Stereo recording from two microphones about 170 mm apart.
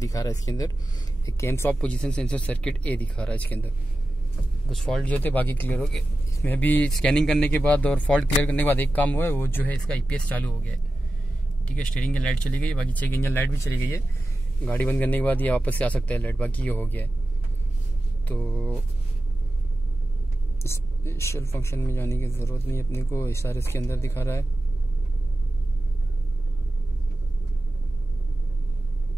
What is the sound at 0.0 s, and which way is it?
Speech, 20° left (ahead or behind).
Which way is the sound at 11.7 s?
5° left (ahead or behind).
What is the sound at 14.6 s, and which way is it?
Speech, 10° left (ahead or behind).